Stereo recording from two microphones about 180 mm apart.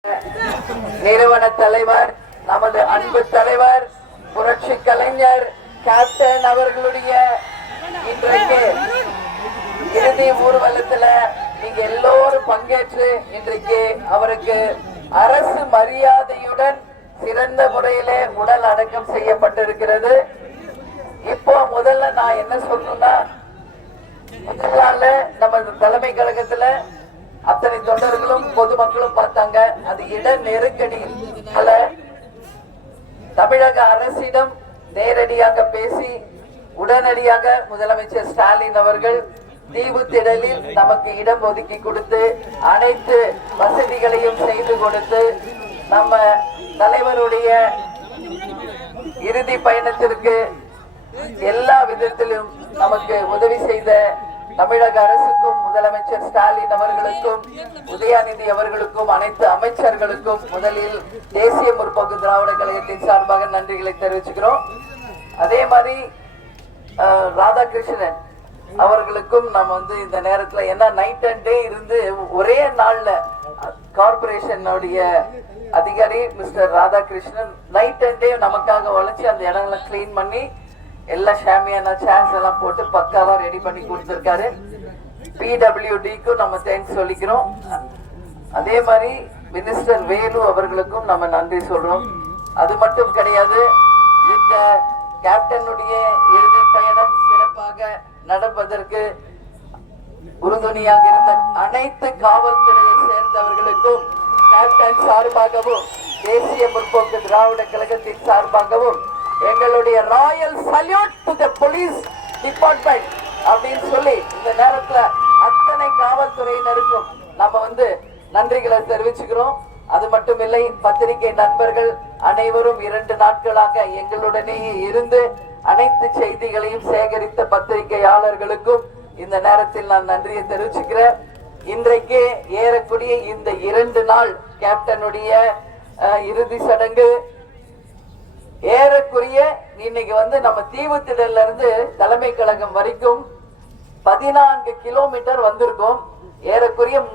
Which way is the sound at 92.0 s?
75° right (ahead or behind).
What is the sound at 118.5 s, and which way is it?
Speech, 20° left (ahead or behind).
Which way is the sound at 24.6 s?
20° left (ahead or behind).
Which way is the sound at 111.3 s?
25° left (ahead or behind).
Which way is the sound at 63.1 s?
25° left (ahead or behind).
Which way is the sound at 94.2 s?
25° left (ahead or behind).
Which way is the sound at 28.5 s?
25° left (ahead or behind).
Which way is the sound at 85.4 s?
15° left (ahead or behind).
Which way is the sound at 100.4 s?
25° left (ahead or behind).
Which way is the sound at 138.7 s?
20° left (ahead or behind).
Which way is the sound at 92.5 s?
20° left (ahead or behind).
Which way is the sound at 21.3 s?
20° left (ahead or behind).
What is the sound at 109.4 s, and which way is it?
Speech, 20° left (ahead or behind).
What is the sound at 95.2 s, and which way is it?
Music, 25° left (ahead or behind).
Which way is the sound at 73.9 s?
20° left (ahead or behind).